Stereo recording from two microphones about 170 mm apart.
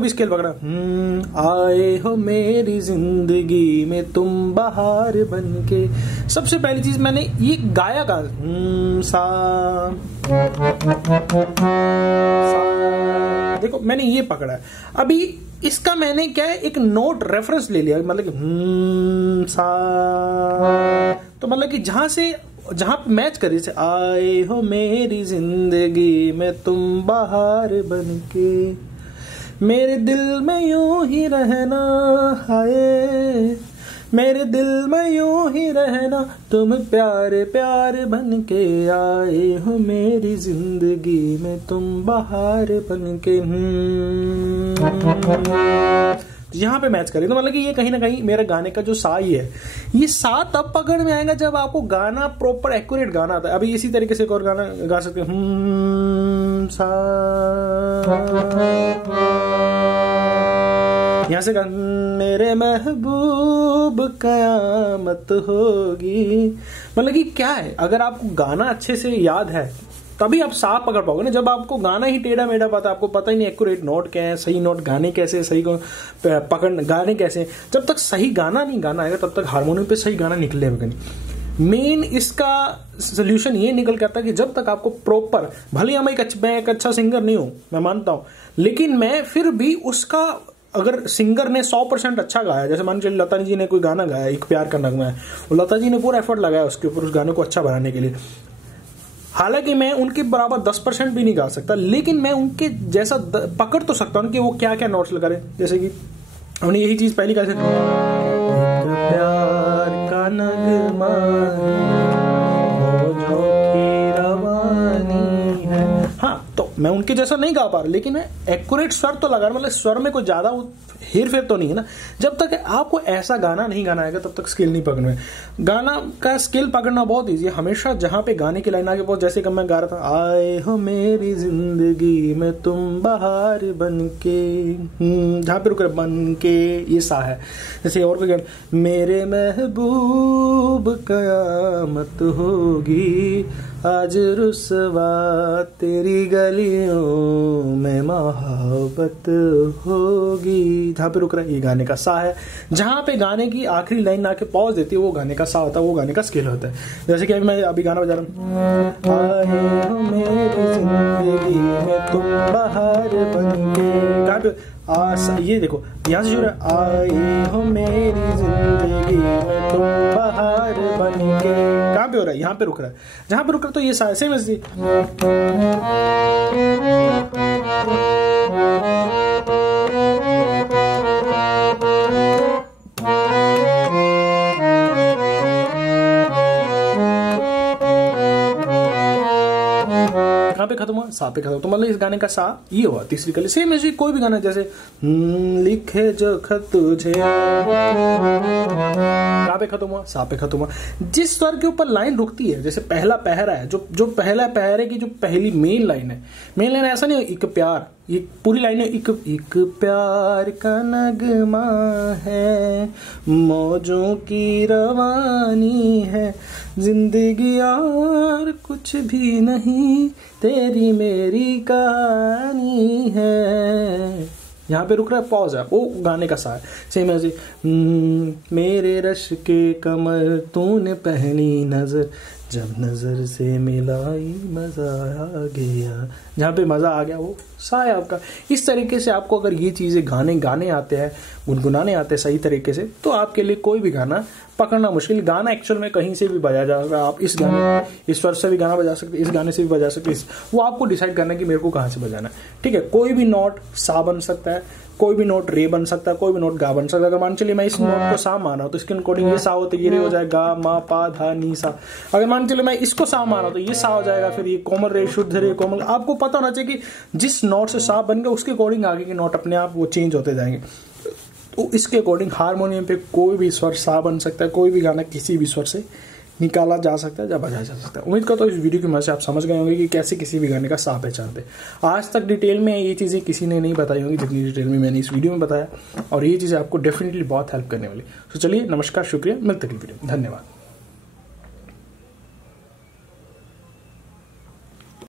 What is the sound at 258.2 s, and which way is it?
Speech, 25° right (ahead or behind).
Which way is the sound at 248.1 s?
20° right (ahead or behind).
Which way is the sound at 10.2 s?
5° right (ahead or behind).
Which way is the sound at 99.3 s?
20° right (ahead or behind).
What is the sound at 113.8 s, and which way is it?
Music, 20° right (ahead or behind).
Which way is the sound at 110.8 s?
15° right (ahead or behind).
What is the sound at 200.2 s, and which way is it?
Speech, 25° right (ahead or behind).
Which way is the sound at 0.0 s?
25° right (ahead or behind).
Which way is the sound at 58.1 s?
Centre (ahead or behind).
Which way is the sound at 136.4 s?
30° right (ahead or behind).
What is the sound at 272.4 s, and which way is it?
Speech, 20° right (ahead or behind).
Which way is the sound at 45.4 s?
5° right (ahead or behind).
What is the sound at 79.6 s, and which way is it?
Speech, 20° right (ahead or behind).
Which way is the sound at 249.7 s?
25° right (ahead or behind).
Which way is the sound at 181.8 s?
Centre (ahead or behind).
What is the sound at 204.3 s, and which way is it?
Speech, 20° right (ahead or behind).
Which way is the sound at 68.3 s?
20° right (ahead or behind).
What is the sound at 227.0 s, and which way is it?
Speech, 25° right (ahead or behind).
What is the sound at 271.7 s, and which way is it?
Speech, 20° right (ahead or behind).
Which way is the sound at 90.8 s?
20° right (ahead or behind).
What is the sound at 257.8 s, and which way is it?
Speech, 5° right (ahead or behind).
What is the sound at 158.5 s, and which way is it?
Music, 5° right (ahead or behind).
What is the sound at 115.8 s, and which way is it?
Speech, 10° right (ahead or behind).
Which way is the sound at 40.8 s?
25° right (ahead or behind).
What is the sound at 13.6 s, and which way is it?
Speech, 20° right (ahead or behind).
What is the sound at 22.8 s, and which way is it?
Speech, 20° right (ahead or behind).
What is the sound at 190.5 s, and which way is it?
Speech, 30° right (ahead or behind).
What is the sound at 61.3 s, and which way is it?
Speech, 20° right (ahead or behind).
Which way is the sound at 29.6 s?
20° right (ahead or behind).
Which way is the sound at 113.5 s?
5° right (ahead or behind).